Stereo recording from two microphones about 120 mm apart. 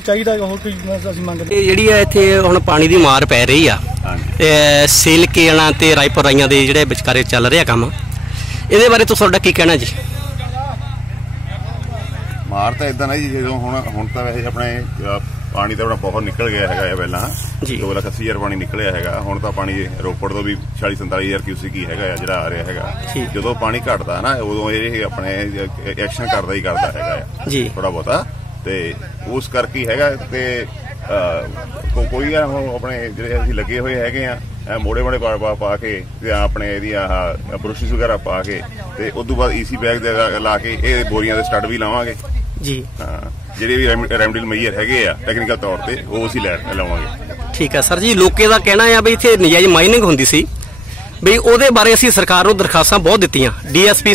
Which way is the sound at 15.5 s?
20° left (ahead or behind).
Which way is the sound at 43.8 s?
15° left (ahead or behind).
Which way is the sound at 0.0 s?
40° left (ahead or behind).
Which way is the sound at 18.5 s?
5° left (ahead or behind).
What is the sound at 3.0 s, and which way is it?
Speech, centre (ahead or behind).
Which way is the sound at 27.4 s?
10° left (ahead or behind).